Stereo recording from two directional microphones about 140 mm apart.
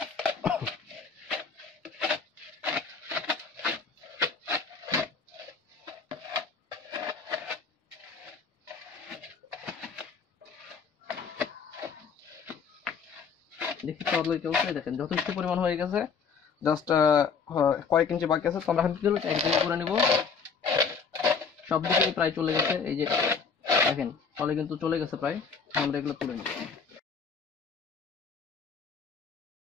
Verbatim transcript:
দেখি তাহলে কি অবস্থা। দেখেন যথেষ্ট পরিমাণ হয়ে গেছে, জাস্ট কয়েক ইঞ্চি বাকি আছে। তো আমরা এখন কি করব, এক দিকে করে নিব। সব দিকেই প্রায় চলে গেছে, এই যে দেখেন তাহলে কিন্তু চলে গেছে প্রায়। আমরা এগুলো তুলে নিব।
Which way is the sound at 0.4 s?
5° right (ahead or behind).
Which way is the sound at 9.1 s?
15° right (ahead or behind).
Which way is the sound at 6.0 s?
30° right (ahead or behind).